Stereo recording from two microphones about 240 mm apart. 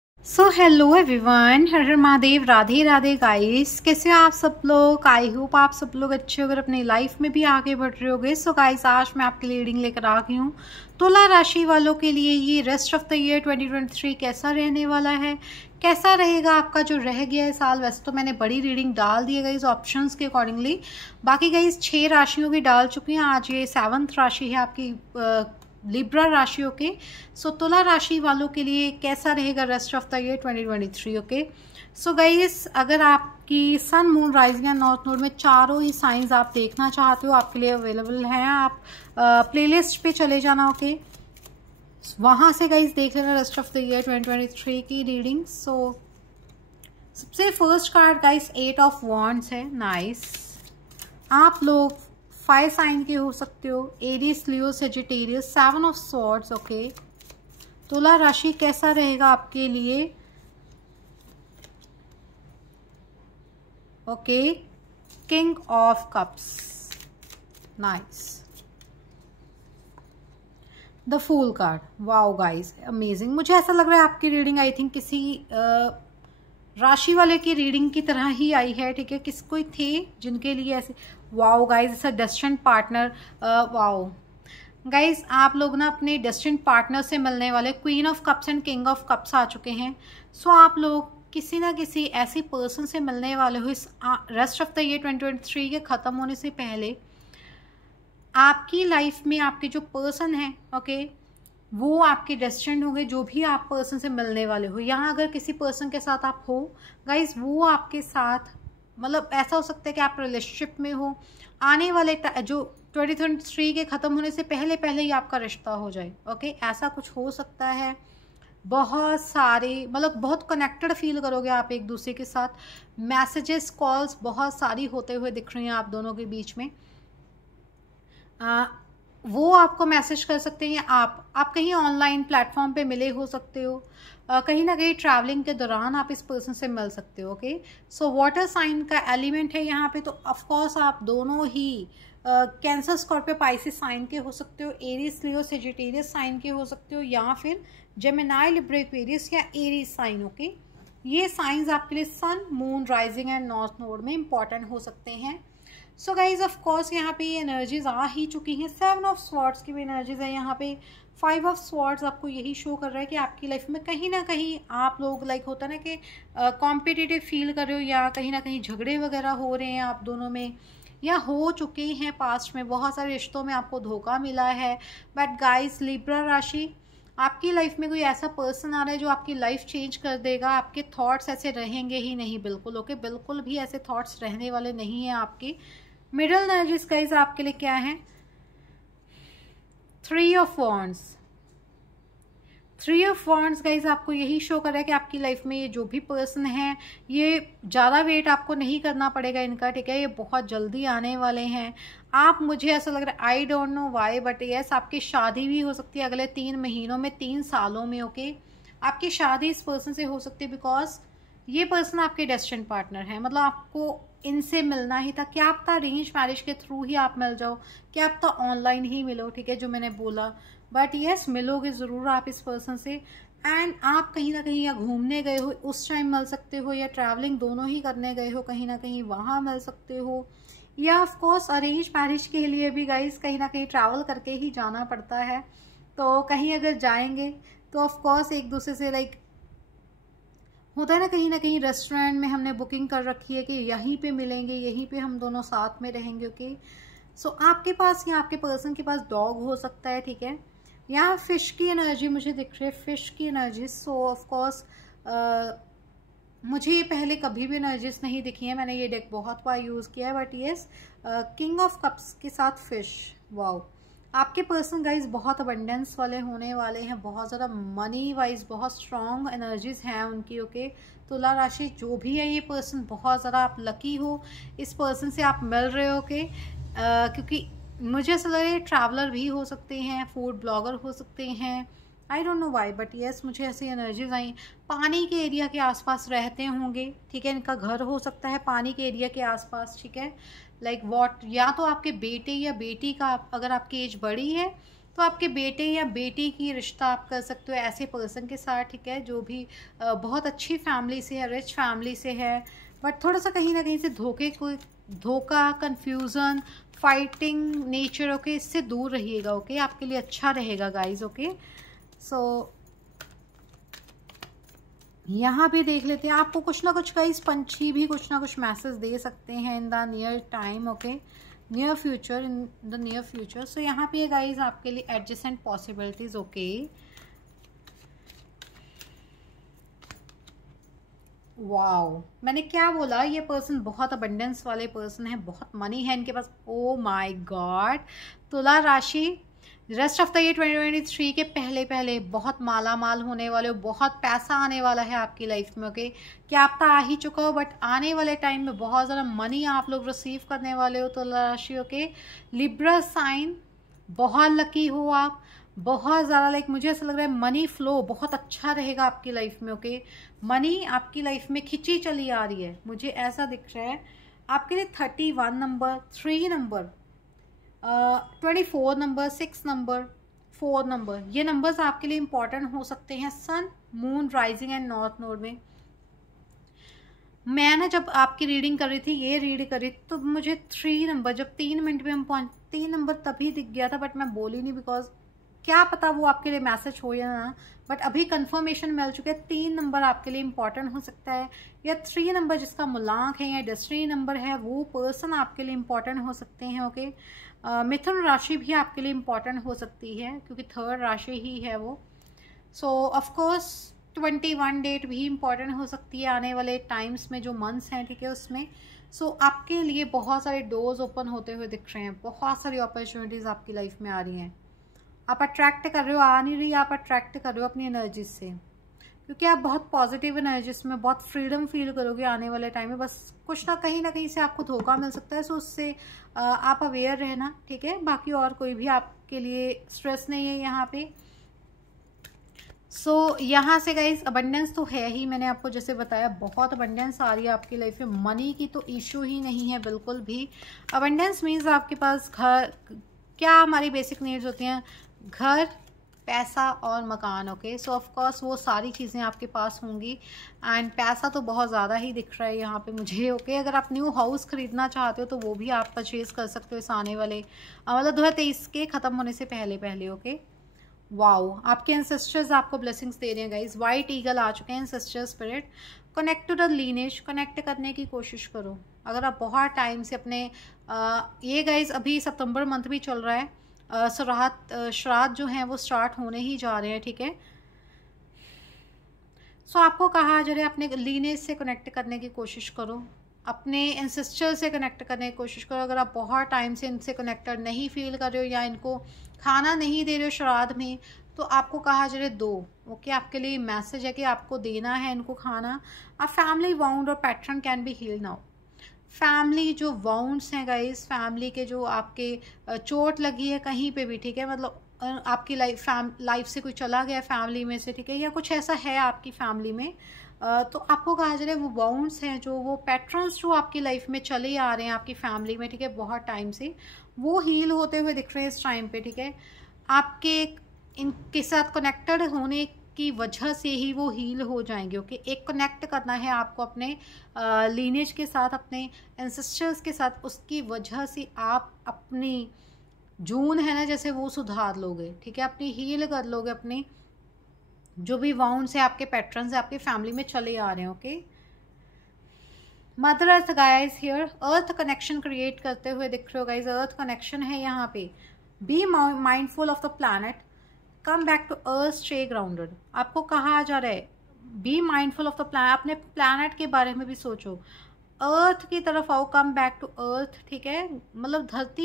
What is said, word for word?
So hello everyone, हर हर Mahadev, Radhe Radhe guys. कैसे हो आप सब लोग? आई होप आप सब लोग अच्छे होकर अपनी लाइफ में भी आगे बढ़ रहे होगे। सो गाइस, आज मैं आपके लिए रीडिंग लेकर आ गई हूँ तुला राशि वालों के लिए। ये rest of the year twenty twenty three कैसा रहने वाला है, कैसा रहेगा आपका जो रह गया है साल। वैसे तो मैंने बड़ी रीडिंग डाल दी है गाइस ऑप्शंस के अकॉर्डिंगली, बाकी गाइस छः राशियों की डाल चुकी हैं। आज ये सेवंथ राशि है आपकी आ, लिब्रा राशियों के। सो तुला राशि वालों के लिए कैसा रहेगा rest of the year twenty twenty three. Okay, so guys, अगर आपकी सन मून राइजिंग या नॉर्थ नोड में चारों ही साइंस आप देखना चाहते हो, आपके लिए अवेलेबल हैं। आप प्लेलिस्ट पे चले जाना। ओके, वहाँ से गाइस देख लेना rest of the year twenty twenty three की रीडिंग। सो सबसे first card guys eight of wands है। नाइस, आप लोग फाइव साइन के हो सकते हो, Aries, Leo, Sagittarius. Seven of swords. Okay, तुला राशि कैसा रहेगा आपके लिए? Okay, king of cups. Nice, the fool card. Wow guys, amazing. मुझे ऐसा लग रहा है आपकी रीडिंग आई थिंक किसी uh, राशि वाले की रीडिंग की तरह ही आई है। ठीक है, किस कोई थे जिनके लिए ऐसे। Wow guys, it's a destined partner. Wow guys, आप लोग ना अपने डेस्टिन्ड पार्टनर से मिलने वाले। Queen of cups and king of cups आ चुके हैं। सो so, आप लोग किसी ना किसी ऐसी पर्सन से मिलने वाले हो इस rest of the year twenty twenty three के ख़त्म होने से पहले। आपकी लाइफ में आपके जो पर्सन है, ओके, वो आपके डेस्टिन्ड होंगे, जो भी आप पर्सन से मिलने वाले हो। यहाँ अगर किसी पर्सन के साथ आप हो गाइज, वो आपके साथ मतलब ऐसा हो सकता है कि आप रिलेशनशिप में हो। आने वाले जो ट्वेंटी ट्वेंटी थ्री के ख़त्म होने से पहले पहले ही आपका रिश्ता हो जाए। ओके, ऐसा कुछ हो सकता है। बहुत सारे मतलब बहुत कनेक्टेड फील करोगे आप एक दूसरे के साथ। मैसेजेस, कॉल्स बहुत सारी होते हुए दिख रही हैं आप दोनों के बीच में। आ, वो आपको मैसेज कर सकते हैं, आप आप कहीं ऑनलाइन प्लेटफॉर्म पे मिले हो सकते हो। uh, कहीं ना कहीं ट्रैवलिंग के दौरान आप इस पर्सन से मिल सकते हो। ओके, सो वाटर साइन का एलिमेंट है यहाँ पे, तो ऑफ कोर्स आप दोनों ही कैंसर, स्कॉर्पियो, पाइसिस साइन के हो सकते हो। एरीज, लियो, सेजिटेरियस साइन के हो सकते हो, या फिर जेमिनाई, लिब्रा, एक्वेरियस या एरीज साइन। ओके, ये साइंस आपके लिए सन, moon, rising and north node में इंपॉर्टेंट हो सकते हैं। सो गाइज, ऑफ कोर्स यहाँ पे एनर्जीज आ ही चुकी हैं। सेवन ऑफ स्वॉर्ड्स की भी एनर्जीज है यहाँ पे। फाइव ऑफ स्वॉर्ड्स आपको यही शो कर रहा है कि आपकी लाइफ में कहीं ना कहीं आप लोग लाइक होता है ना कि कॉम्पिटिटिव फील कर रहे हो, या कहीं ना कहीं झगड़े वगैरह हो रहे हैं आप दोनों में, या हो चुके हैं पास्ट में। बहुत सारे रिश्तों में आपको धोखा मिला है। बट गाइज, लिब्रा राशि, आपकी लाइफ में कोई ऐसा पर्सन आ रहा है जो आपकी लाइफ चेंज कर देगा। आपके थॉट्स ऐसे रहेंगे ही नहीं, बिल्कुल। ओके, बिल्कुल भी ऐसे थॉट्स रहने वाले नहीं हैं आपके। मिडल एनर्जीज गाइस आपके लिए क्या है? Three of wands. Three of wands guys आपको यही शो कर रहा है कि आपकी लाइफ में ये जो भी पर्सन है, ये ज़्यादा वेट आपको नहीं करना पड़ेगा इनका। ठीक है, ये बहुत जल्दी आने वाले हैं। आप, मुझे ऐसा लग रहा है, I don't know why, but yes, आपकी शादी भी हो सकती है अगले तीन महीनों में, तीन सालों में। ओके, आपकी शादी इस पर्सन से हो सकती है, बिकॉज ये पर्सन आपके डेस्टिन्ड पार्टनर है। मतलब आपको इनसे मिलना ही था। क्या पता अरेंज मैरिज के थ्रू ही आप मिल जाओ, क्या पता ऑनलाइन ही मिलो। ठीक है, जो मैंने बोला, बट यस, मिलोगे ज़रूर आप इस पर्सन से। एंड आप कहीं ना कहीं या घूमने गए हो उस टाइम मिल सकते हो, या ट्रैवलिंग दोनों ही करने गए हो कहीं ना कहीं, वहाँ मिल सकते हो। या ऑफ कोर्स अरेंज मैरिज के लिए भी गाइस कहीं ना कहीं ट्रैवल करके ही जाना पड़ता है। तो कहीं अगर जाएंगे तो ऑफ कोर्स एक दूसरे से लाइक होता है ना, कहीं ना कहीं रेस्टोरेंट में हमने बुकिंग कर रखी है कि यहीं पे मिलेंगे, यहीं पे हम दोनों साथ में रहेंगे। ओके, सो आपके पास या आपके पर्सन के पास डॉग हो सकता है। ठीक है, यहाँ फिश की एनर्जी मुझे दिख रही है, फिश की एनर्जी। सो ऑफ कोर्स मुझे ये पहले कभी भी एनर्जीज नहीं दिखी है, मैंने ये डेक बहुत बार यूज़ किया है। But yes, king of cups के साथ फिश। वाओ, आपके पर्सन गाइज बहुत अबंडेंस वाले होने वाले हैं, बहुत ज़्यादा मनी वाइज बहुत स्ट्रॉन्ग एनर्जीज हैं उनकी। ओके, तुला राशि जो भी है ये पर्सन, बहुत ज़्यादा आप लकी हो इस पर्सन से आप मिल रहे हो। ओके, क्योंकि मुझे ऐसा लग रहा है ट्रैवलर भी हो सकते हैं, फूड ब्लॉगर हो सकते हैं, I don't know why, but yes मुझे ऐसी एनर्जीज आई। पानी के एरिया के आसपास रहते होंगे। ठीक है, इनका घर हो सकता है पानी के एरिया के आसपास। ठीक है, लाइक वॉट, या तो आपके बेटे या बेटी का, अगर आपकी एज बड़ी है तो आपके बेटे या बेटी की रिश्ता आप कर सकते हो ऐसे पर्सन के साथ, ठीक है, जो भी बहुत अच्छी फैमिली से है, रिच फैमिली से है, बट थोड़ा सा कहीं ना कहीं से धोखे को धोखा, कंफ्यूजन, फाइटिंग नेचर, ओके, इससे दूर रहिएगा, ओके, आपके लिए अच्छा रहेगा गाइज, ओके। सो यहाँ भी देख लेते हैं, आपको कुछ ना कुछ गाइज पंछी भी कुछ ना कुछ मैसेज दे सकते हैं in the near time, okay, near future, in the near future. सो यहाँ पे गाइज आपके लिए एडजेसेंट पॉसिबिलिटीज, ओके, वाओ, मैंने क्या बोला, ये पर्सन बहुत अबंडेंस वाले पर्सन है, बहुत मनी है इनके पास। ओ माय गॉड, तुला राशि rest of the year twenty twenty three के पहले पहले बहुत माला माल होने वाले हो, बहुत पैसा आने वाला है आपकी लाइफ में, ओके, क्या आप आ ही चुका हो, बट आने वाले टाइम में बहुत ज़्यादा मनी आप लोग रिसीव करने वाले हो तुला राशि, ओके। लिब्रा साइन, बहुत लकी हो आप, बहुत ज़्यादा लाइक मुझे ऐसा लग रहा है मनी फ्लो बहुत अच्छा रहेगा आपकी लाइफ में, ओके। मनी आपकी लाइफ में खिंची चली आ रही है, मुझे ऐसा दिख रहा है आपके लिए। Thirty one number, three number, twenty four number, six number, four number, ये नंबर्स आपके लिए इंपॉर्टेंट हो सकते हैं। सन, moon, rising and north node में मैं ना जब आपकी रीडिंग कर रही थी, ये रीड कर रही थी, तो मुझे थ्री नंबर जब तीन मिनट में हम पहुंच तीन नंबर तभी दिख गया था, बट मैं बोली नहीं बिकॉज क्या पता वो आपके लिए मैसेज हो या ना, बट अभी कंफर्मेशन मिल चुका है तीन नंबर आपके लिए इंपॉर्टेंट हो सकता है, या थ्री नंबर जिसका मुलांक है या डेस्टिनी नंबर है वो पर्सन आपके लिए इंपॉर्टेंट हो सकते हैं, ओके। मिथुन राशि भी आपके लिए इंपॉर्टेंट हो सकती है क्योंकि थर्ड राशि ही है वो। सो of course twenty one date भी इंपॉर्टेंट हो सकती है आने वाले टाइम्स में, जो मंथ्स हैं, ठीक है, उसमें। सो so, आपके लिए बहुत सारे डोर्स ओपन होते हुए दिख रहे हैं, बहुत सारी अपॉर्चुनिटीज आपकी लाइफ में आ रही हैं। आप अट्रैक्ट कर रहे हो, आ नहीं रही, आप अट्रैक्ट कर रहे हो अपनी एनर्जी से, क्योंकि आप बहुत पॉजिटिव एनर्जीज में बहुत फ्रीडम फील करोगे आने वाले टाइम में। बस कुछ ना कहीं ना कहीं से आपको धोखा मिल सकता है, सो उससे आप अवेयर रहना, ठीक है। बाकी और कोई भी आपके लिए स्ट्रेस नहीं है यहाँ पे। सो so, यहाँ से गाइज अबंडेंस तो है ही, मैंने आपको जैसे बताया बहुत अबंडेंस आ रही है आपकी लाइफ में, मनी की तो इशू ही नहीं है बिल्कुल भी। अबंडेंस मीन्स आपके पास घर, क्या हमारी बेसिक नीड्स होती हैं, घर, पैसा और मकान, ओके। सो ऑफ कोर्स वो सारी चीज़ें आपके पास होंगी, एंड पैसा तो बहुत ज़्यादा ही दिख रहा है यहाँ पे मुझे, ओके। अगर आप न्यू हाउस खरीदना चाहते हो तो वो भी आप परचेज़ कर सकते हो इस आने वाले मतलब दो हज़ार तेईस के ख़त्म होने से पहले पहले, ओके। वाओ, आपके एंसेस्टर्स आपको ब्लेसिंग्स दे रहे हैं गाइज, वाइट ईगल आ चुके हैं ancestor spirit. Connect to the lineage, connect करने की कोशिश करो। अगर आप बहुत टाइम से अपने आ, ये गाइज अभी सितंबर मंथ भी चल रहा है, श्राद्ध श्राद्ध जो हैं वो स्टार्ट होने ही जा रहे हैं, ठीक है। सो so, आपको कहा जा रहा है अपने लीनेज से कनेक्ट करने की कोशिश करो, अपने एंसेस्टर से कनेक्ट करने की कोशिश करो। अगर आप बहुत टाइम से इनसे कनेक्टेड नहीं फील कर रहे हो या इनको खाना नहीं दे रहे हो श्राद्ध में, तो आपको कहा जा रहा है दो, ओके। आपके लिए मैसेज है कि आपको देना है इनको खाना। आप फैमिली वाउंड और pattern can be heal now. Family जो वाउंड्स हैं गाइस, फैमिली के जो आपके चोट लगी है कहीं पे भी, ठीक है, मतलब आपकी लाइफ फैम लाइफ से कोई चला गया फैमिली में से, ठीक है, या कुछ ऐसा है आपकी फैमिली में, तो आपको कहा जा रहा है वो वाउंड्स हैं, जो वो पैटर्न्स जो आपकी लाइफ में चले आ रहे हैं आपकी फैमिली में, ठीक है, बहुत टाइम से, वो हील होते हुए दिख रहे हैं इस टाइम पे, ठीक है। आपके इनके साथ कनेक्टेड होने की वजह से ही वो हील हो जाएंगे, ओके। एक कनेक्ट करना है आपको अपने लीनेज के साथ, अपने एंसेस्टर्स के साथ, उसकी वजह से आप अपनी जून है ना जैसे वो सुधार लोगे, ठीक है, अपनी हील कर लोगे, अपने जो भी वाउंड्स है आपके पैटर्न्स आपके फैमिली में चले आ रहे हैं, okay. Mother earth guys here, earth connection create करते हुए दिख रहे हो गाइस, अर्थ कनेक्शन है यहाँ पे। Be mindful of the planet, come back to earth, stay grounded. आपको कहा जा रहा है be mindful of the planet, अपने प्लैनेट के बारे में भी सोचो, अर्थ की तरफ आओ, कम बैक टू अर्थ, ठीक है, मतलब धरती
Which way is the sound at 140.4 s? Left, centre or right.
Centre.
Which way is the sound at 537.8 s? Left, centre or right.
Centre.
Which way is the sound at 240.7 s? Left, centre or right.
Centre.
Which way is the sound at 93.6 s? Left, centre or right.
Centre.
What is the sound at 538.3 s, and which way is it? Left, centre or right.
A woman's voice, centre.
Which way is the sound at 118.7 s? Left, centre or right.
Centre.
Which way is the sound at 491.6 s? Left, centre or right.
Centre.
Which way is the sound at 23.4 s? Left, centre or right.
Centre.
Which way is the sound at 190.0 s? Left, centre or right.
Centre.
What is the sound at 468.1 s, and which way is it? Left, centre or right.
A woman's voice, centre.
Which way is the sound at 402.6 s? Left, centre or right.
Centre.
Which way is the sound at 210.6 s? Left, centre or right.
Centre.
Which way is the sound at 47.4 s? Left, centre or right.
Right.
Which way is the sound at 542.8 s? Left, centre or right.
Centre.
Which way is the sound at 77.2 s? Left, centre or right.
Centre.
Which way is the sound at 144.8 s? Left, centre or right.
Centre.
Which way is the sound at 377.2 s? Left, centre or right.
Centre.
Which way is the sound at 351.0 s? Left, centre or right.
Centre.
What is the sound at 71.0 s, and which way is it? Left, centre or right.
A woman's voice, centre.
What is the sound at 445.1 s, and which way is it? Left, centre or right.
A woman's voice, centre.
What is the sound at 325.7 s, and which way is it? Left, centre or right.
Speech, right.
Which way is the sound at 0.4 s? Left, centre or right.
Centre.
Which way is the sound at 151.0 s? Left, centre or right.
Centre.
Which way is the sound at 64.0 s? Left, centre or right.
Centre.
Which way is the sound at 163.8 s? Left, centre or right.
Centre.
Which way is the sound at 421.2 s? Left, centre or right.
Centre.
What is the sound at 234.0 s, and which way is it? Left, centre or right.
A woman's voice, centre.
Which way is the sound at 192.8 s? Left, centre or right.
Centre.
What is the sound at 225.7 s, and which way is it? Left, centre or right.
A woman's voice, centre.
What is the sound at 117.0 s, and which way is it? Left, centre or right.
Speech, centre.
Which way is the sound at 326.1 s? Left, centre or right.
Centre.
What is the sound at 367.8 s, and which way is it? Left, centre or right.
A woman's voice, centre.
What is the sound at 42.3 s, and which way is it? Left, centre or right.
A woman's voice, centre.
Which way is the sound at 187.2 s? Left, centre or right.
Centre.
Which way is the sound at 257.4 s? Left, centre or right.
Centre.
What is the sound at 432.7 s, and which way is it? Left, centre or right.
A woman's voice, centre.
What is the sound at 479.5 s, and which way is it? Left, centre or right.
A woman's voice, centre.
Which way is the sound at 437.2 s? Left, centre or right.
Centre.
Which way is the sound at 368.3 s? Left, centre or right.
Centre.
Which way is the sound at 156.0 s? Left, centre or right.
Centre.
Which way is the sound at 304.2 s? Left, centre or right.
Centre.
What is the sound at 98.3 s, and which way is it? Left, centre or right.
A woman's voice, centre.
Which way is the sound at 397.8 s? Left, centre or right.
Centre.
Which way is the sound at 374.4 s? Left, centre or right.
Centre.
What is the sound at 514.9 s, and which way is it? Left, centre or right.
A woman's voice, centre.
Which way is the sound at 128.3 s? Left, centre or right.
Centre.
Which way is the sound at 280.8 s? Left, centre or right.
Centre.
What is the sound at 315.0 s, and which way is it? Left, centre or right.
A woman's voice, centre.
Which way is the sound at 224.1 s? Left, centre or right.
Centre.